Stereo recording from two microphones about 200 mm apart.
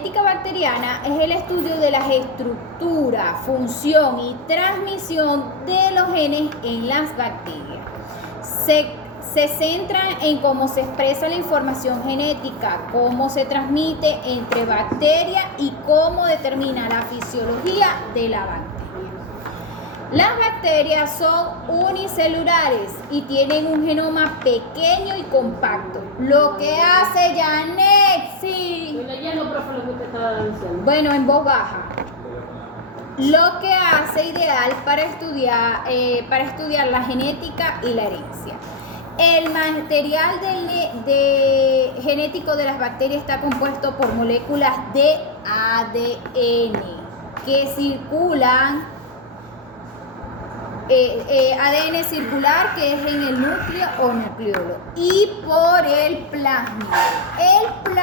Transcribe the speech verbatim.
Genética bacteriana es el estudio de las estructuras, función y transmisión de los genes en las bacterias. Se, se centra en cómo se expresa la información genética, cómo se transmite entre bacterias y cómo determina la fisiología de la bacteria. Las bacterias son unicelulares y tienen un genoma pequeño y compacto. Lo que hace Janet, sí. Estoy leyendo, profe, lo que usted estaba diciendo. Bueno, en voz baja. Lo que hace ideal para estudiar, eh, para estudiar la genética y la herencia. El material de, de, genético de las bacterias está compuesto por moléculas de A D N que circulan. Eh, eh, A D N circular, que es en el núcleo o nucleolo, y por el plasmido. El plasmido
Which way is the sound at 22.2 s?
40° left (ahead or behind).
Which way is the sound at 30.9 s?
40° left (ahead or behind).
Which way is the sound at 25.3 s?
40° left (ahead or behind).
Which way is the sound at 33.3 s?
40° left (ahead or behind).